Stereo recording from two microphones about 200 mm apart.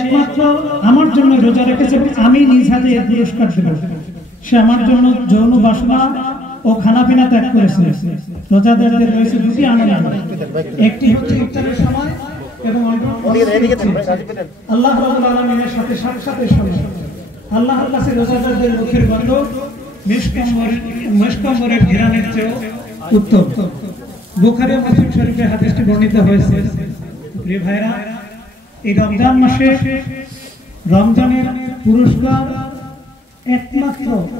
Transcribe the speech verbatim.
একমাত্র আমার জন্য রোজা রেখেছে, আমি নিজ হাতে এর পুরস্কার দেব। সে আমার জন্য যৌন বাসনা ও খানাপিনা ত্যাগ করেছে। রোজাদারদের রয়েছে দুটি আনন্দ, একটি হচ্ছে ইফতারের সময় এবং আল্লাহ রাব্বুল আলামিনের সাথে সাক্ষাতের সময়। আল্লাহর কাছে রোজাদারদের মুখের গন্ধ মিশকামরের ঘ্রাণের চেয়েও উত্তম। বুখারী ও মুসলিম শরীফে হাদিসটি বর্ণিত হয়েছে। প্রিয় ভাইরা, এই রমজান মাসে রমজানের পুরস্কার একমাত্র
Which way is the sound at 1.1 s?
40° left (ahead or behind).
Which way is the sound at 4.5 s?
40° left (ahead or behind).